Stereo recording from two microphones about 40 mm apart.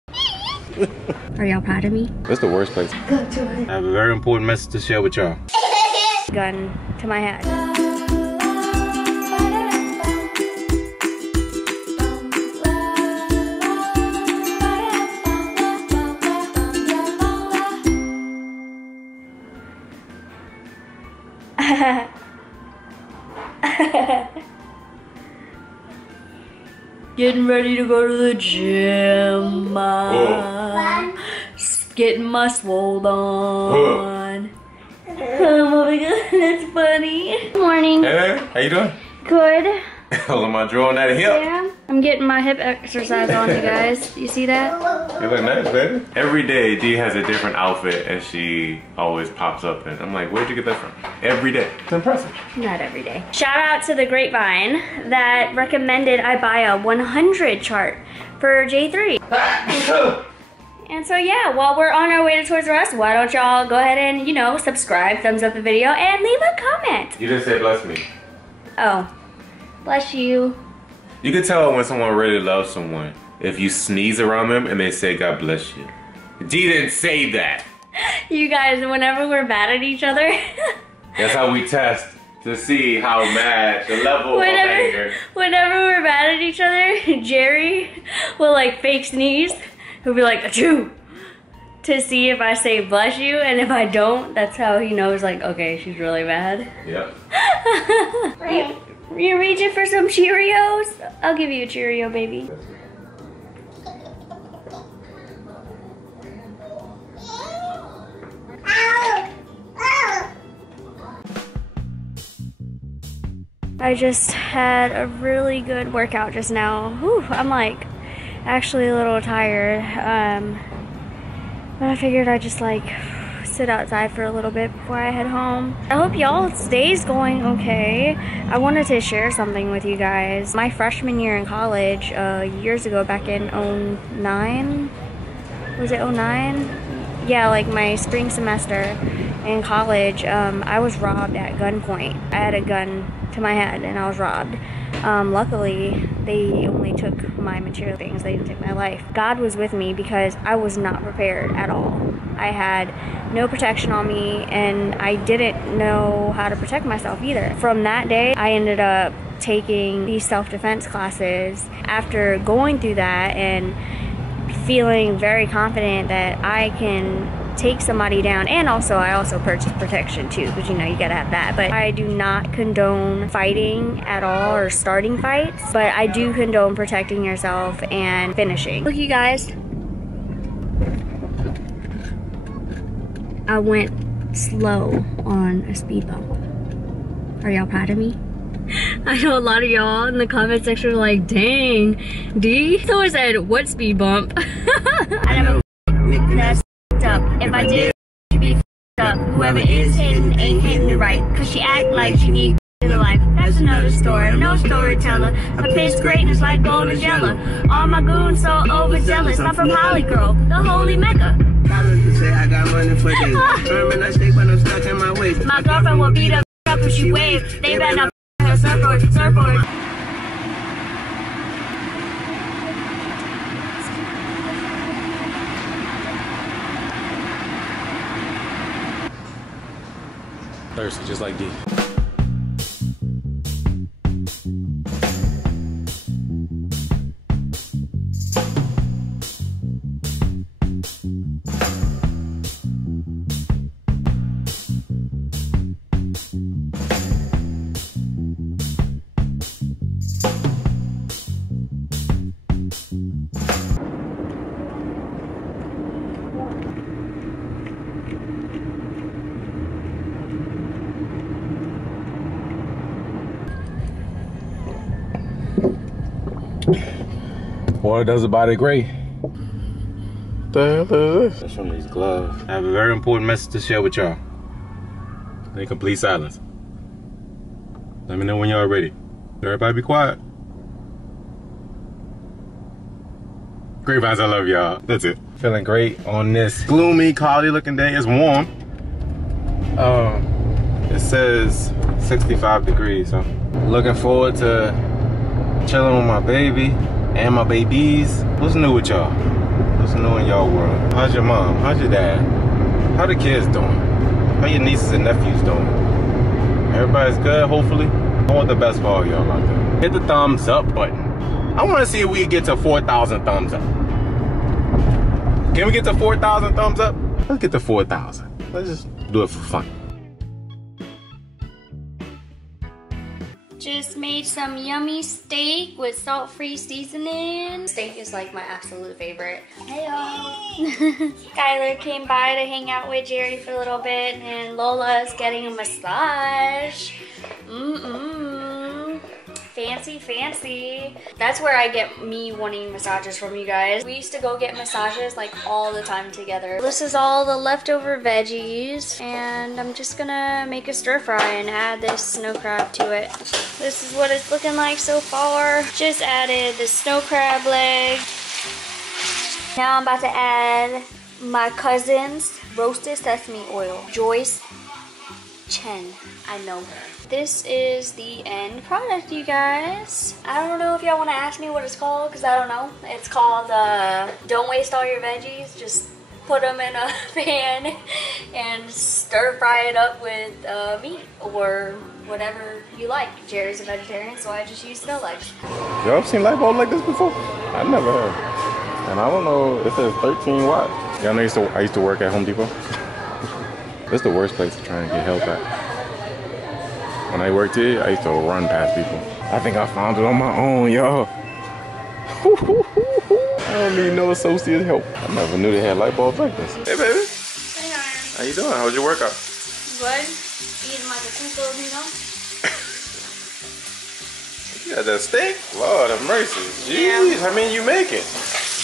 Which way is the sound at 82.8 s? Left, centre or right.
Centre.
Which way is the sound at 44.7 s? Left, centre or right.
Centre.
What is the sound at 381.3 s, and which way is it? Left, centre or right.
Speech, centre.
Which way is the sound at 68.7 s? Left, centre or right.
Centre.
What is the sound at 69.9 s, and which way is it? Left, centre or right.
Speech, centre.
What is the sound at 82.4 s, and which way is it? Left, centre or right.
Speech, left.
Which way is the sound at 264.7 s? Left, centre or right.
Centre.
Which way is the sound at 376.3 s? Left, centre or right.
Centre.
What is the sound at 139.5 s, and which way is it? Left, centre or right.
Speech, centre.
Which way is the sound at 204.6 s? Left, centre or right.
Centre.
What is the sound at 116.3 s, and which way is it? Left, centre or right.
Speech, centre.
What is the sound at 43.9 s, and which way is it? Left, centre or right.
Speech, right.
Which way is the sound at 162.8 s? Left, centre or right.
Centre.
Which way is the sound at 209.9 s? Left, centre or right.
Centre.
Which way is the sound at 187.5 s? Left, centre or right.
Centre.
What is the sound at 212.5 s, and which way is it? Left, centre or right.
Music, centre.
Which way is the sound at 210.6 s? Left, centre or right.
Centre.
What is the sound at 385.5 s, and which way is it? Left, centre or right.
Speech, centre.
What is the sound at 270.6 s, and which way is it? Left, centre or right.
Speech, centre.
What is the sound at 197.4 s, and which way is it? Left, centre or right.
Speech, centre.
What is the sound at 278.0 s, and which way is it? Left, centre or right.
Speech, centre.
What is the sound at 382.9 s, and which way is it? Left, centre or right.
A woman's voice, centre.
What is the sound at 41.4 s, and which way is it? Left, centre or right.
Speech, centre.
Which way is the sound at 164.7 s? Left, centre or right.
Centre.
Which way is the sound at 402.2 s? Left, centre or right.
Centre.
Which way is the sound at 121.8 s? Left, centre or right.
Centre.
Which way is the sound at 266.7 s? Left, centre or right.
Centre.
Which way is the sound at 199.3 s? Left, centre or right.
Centre.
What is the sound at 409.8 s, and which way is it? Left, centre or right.
Frying, centre.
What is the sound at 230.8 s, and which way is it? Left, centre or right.
Speech, centre.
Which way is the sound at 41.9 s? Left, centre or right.
Right.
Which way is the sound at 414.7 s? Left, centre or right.
Centre.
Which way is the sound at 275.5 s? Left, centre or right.
Centre.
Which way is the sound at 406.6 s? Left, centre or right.
Centre.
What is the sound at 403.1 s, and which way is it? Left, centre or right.
Speech, centre.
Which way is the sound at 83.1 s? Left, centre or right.
Centre.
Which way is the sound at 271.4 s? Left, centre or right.
Centre.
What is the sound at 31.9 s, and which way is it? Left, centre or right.
Speech, centre.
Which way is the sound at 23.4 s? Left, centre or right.
Centre.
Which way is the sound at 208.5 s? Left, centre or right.
Centre.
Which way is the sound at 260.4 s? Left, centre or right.
Centre.